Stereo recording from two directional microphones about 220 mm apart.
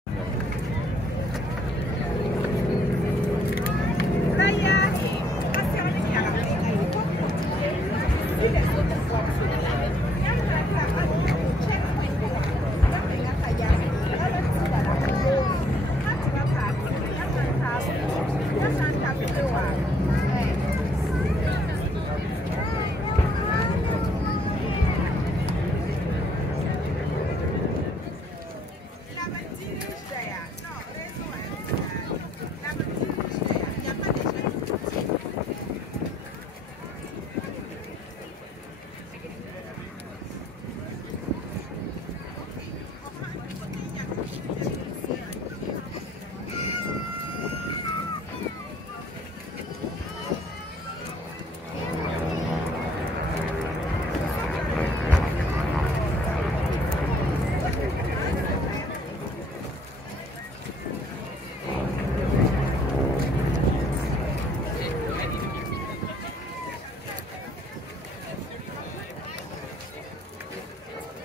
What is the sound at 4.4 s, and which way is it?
Vehicle, 55° left (ahead or behind).